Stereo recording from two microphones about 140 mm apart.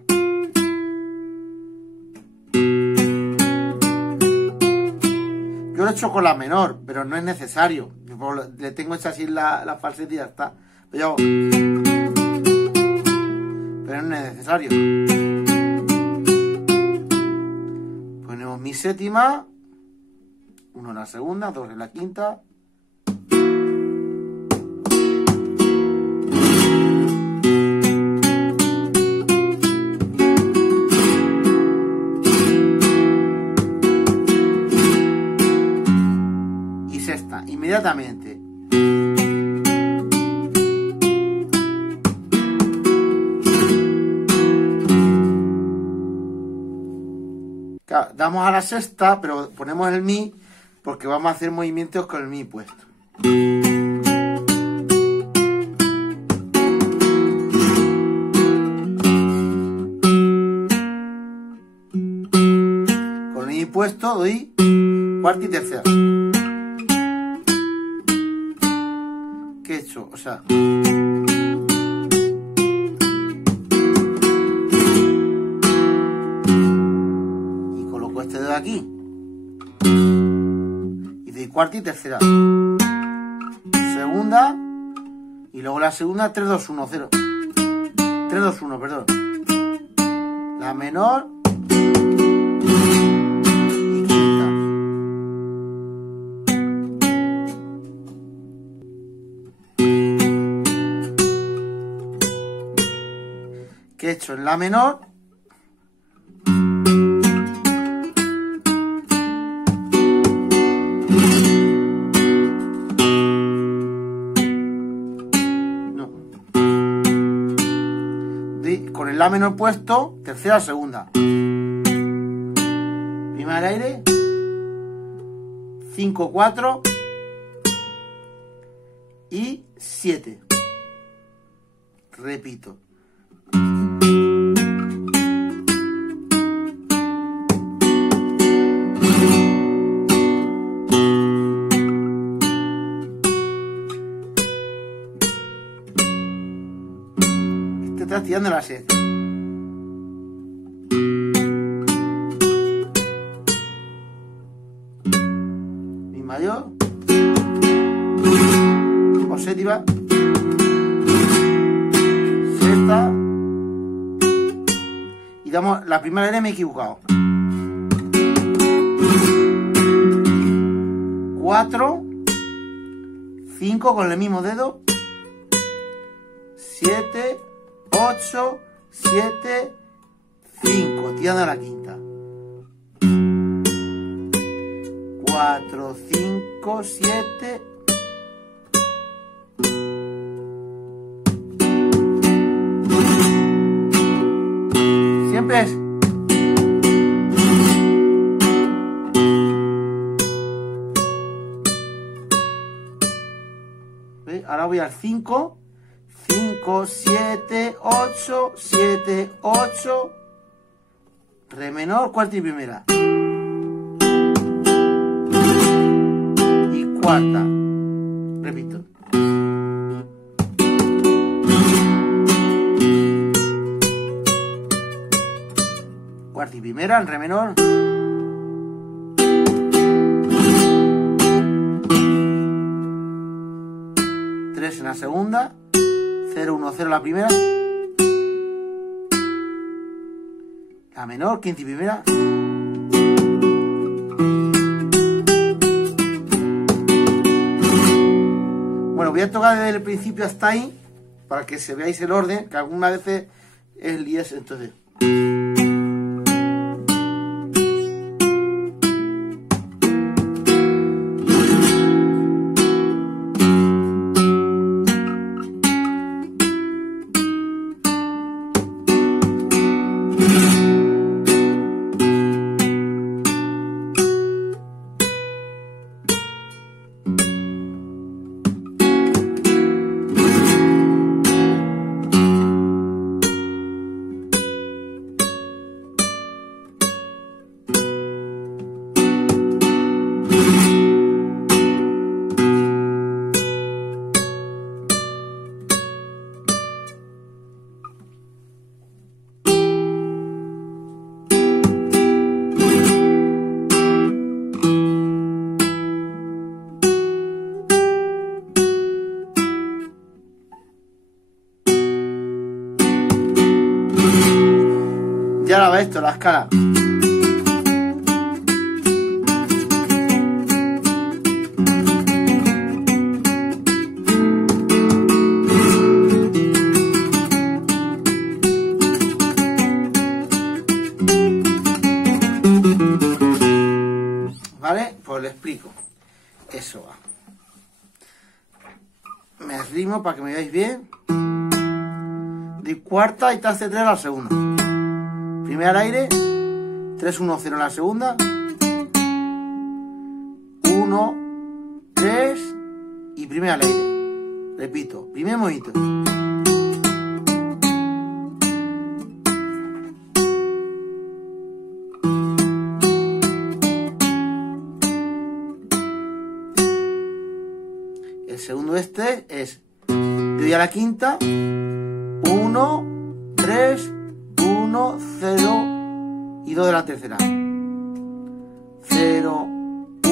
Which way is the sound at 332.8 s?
15° right (ahead or behind).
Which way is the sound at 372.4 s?
Centre (ahead or behind).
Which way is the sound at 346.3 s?
35° right (ahead or behind).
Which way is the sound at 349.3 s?
35° right (ahead or behind).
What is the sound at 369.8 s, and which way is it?
Music, 25° right (ahead or behind).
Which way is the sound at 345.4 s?
Centre (ahead or behind).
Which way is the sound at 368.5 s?
Centre (ahead or behind).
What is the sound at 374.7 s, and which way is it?
Music, centre (ahead or behind).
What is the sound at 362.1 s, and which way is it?
Music, 20° right (ahead or behind).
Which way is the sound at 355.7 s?
20° right (ahead or behind).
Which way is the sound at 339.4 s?
Centre (ahead or behind).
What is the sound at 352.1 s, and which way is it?
Speech, centre (ahead or behind).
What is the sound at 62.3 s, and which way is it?
Music, 10° right (ahead or behind).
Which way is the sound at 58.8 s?
5° right (ahead or behind).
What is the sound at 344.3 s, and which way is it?
Music, 15° right (ahead or behind).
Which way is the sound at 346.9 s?
Centre (ahead or behind).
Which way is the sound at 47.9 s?
Centre (ahead or behind).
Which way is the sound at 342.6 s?
Centre (ahead or behind).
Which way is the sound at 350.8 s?
Centre (ahead or behind).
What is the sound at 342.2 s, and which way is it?
Music, 5° right (ahead or behind).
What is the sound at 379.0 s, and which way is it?
Music, centre (ahead or behind).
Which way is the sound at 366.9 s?
35° right (ahead or behind).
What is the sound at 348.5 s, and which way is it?
Music, 20° right (ahead or behind).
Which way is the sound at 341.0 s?
20° right (ahead or behind).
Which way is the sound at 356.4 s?
20° right (ahead or behind).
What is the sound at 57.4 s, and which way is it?
Guitar, 20° right (ahead or behind).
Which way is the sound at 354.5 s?
Centre (ahead or behind).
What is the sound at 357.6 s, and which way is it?
Guitar, 25° right (ahead or behind).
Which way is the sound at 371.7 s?
20° right (ahead or behind).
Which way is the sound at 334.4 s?
Centre (ahead or behind).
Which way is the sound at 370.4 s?
Centre (ahead or behind).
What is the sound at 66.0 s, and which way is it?
Music, 15° right (ahead or behind).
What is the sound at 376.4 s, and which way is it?
Speech, centre (ahead or behind).